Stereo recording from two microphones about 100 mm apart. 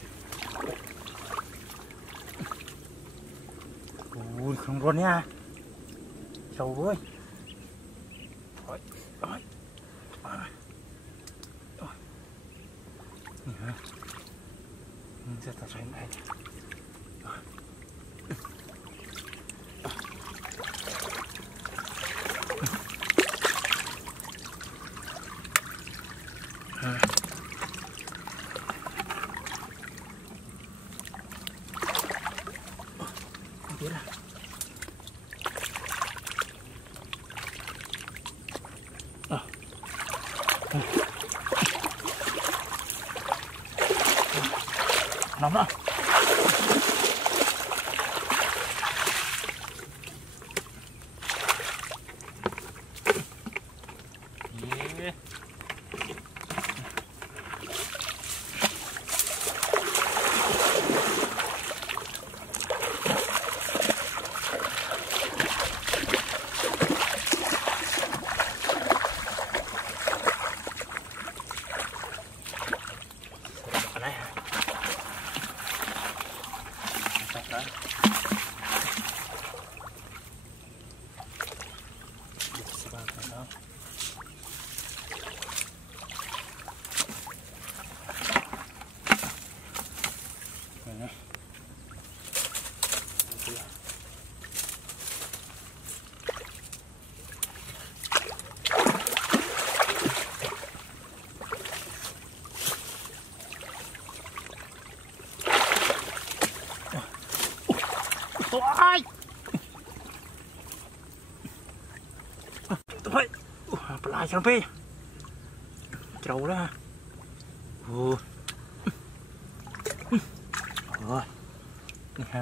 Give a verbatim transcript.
Ui, không luôn nha. Sâu ơi. Ôi, ôi. Ôi. Nhìn hả? Mình sẽ tạo ra này. Biết là à. À. Nóng đó. Yeah. Ôi. Thôi.ปลาchẳng phê. Trâu đó. Ồ. Rồi.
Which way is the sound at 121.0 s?
5° right (ahead or behind).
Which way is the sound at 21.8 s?
Centre (ahead or behind).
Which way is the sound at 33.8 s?
Centre (ahead or behind).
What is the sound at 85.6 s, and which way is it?
Trickle, 10° left (ahead or behind).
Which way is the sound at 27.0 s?
10° right (ahead or behind).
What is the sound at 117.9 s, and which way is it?
Vehicle, 5° right (ahead or behind).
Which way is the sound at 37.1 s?
Centre (ahead or behind).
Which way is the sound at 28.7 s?
10° right (ahead or behind).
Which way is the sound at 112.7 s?
5° right (ahead or behind).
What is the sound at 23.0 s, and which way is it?
Trickle, 5° right (ahead or behind).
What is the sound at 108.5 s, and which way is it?
Speech, 15° right (ahead or behind).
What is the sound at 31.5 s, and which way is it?
Boat, 5° right (ahead or behind).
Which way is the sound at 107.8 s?
25° left (ahead or behind).